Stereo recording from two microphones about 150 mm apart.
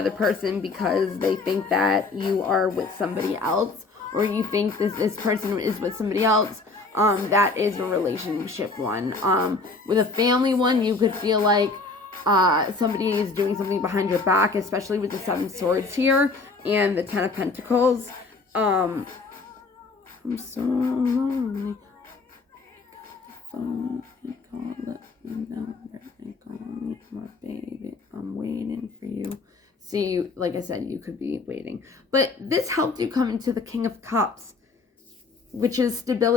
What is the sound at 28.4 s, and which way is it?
Speech, 20° right (ahead or behind).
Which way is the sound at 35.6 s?
20° right (ahead or behind).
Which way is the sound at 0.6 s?
Centre (ahead or behind).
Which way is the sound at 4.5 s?
20° right (ahead or behind).